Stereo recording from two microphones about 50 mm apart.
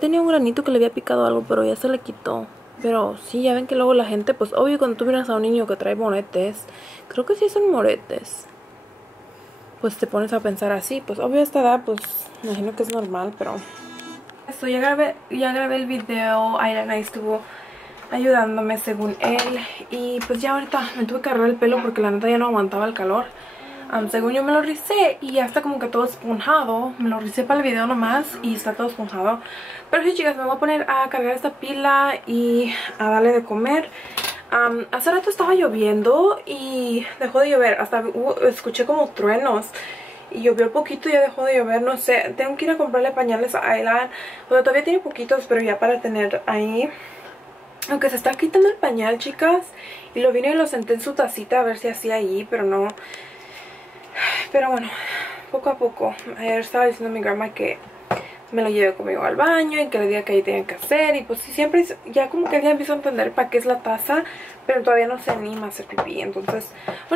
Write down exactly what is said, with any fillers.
Tenía un granito que le había picado algo, pero ya se le quitó. Pero sí, ya ven que luego la gente, pues obvio cuando tú miras a un niño que trae moretes, creo que sí son moretes, pues te pones a pensar así. Pues obvio a esta edad, pues me imagino que es normal, pero... Esto, ya grabé, ya grabé el video, Ayrana estuvo ayudándome según él. Y pues ya ahorita me tuve que agarrar el pelo porque la neta ya no aguantaba el calor. Um, según yo me lo ricé y ya está como que todo esponjado. Me lo ricé para el video nomás y está todo esponjado. Pero sí, chicas, me voy a poner a cargar esta pila y a darle de comer. Um, hace rato estaba lloviendo y dejó de llover. Hasta uh, escuché como truenos y llovió poquito y ya dejó de llover. No sé, tengo que ir a comprarle pañales a Aylan. O sea, todavía tiene poquitos, pero ya para tener ahí. Aunque se está quitando el pañal, chicas. Y lo vine y lo senté en su tacita a ver si hacía ahí, pero no. Pero bueno, poco a poco. Ayer estaba diciendo a mi grandma que me lo lleve conmigo al baño y que le diga que ahí tenían que hacer. Y pues sí, siempre ya como que ella empieza a entender para qué es la taza, pero todavía no se anima a hacer pipí. Entonces, bueno,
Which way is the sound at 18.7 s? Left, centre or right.
Right.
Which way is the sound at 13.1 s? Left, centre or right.
Centre.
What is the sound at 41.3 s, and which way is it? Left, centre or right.
Speech, right.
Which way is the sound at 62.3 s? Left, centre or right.
Centre.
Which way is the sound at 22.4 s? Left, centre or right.
Centre.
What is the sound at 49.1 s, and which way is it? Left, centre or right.
Speech, centre.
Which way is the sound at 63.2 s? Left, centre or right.
Centre.